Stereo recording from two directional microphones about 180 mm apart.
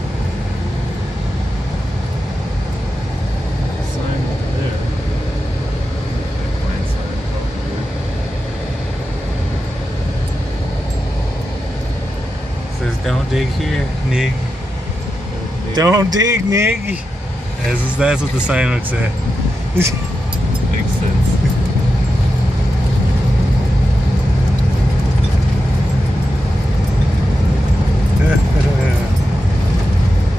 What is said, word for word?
Don't dig here, Nig. Don't dig, Nig. That's, that's what the sign would say. Makes sense.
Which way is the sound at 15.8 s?
20° right (ahead or behind).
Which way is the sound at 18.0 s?
5° right (ahead or behind).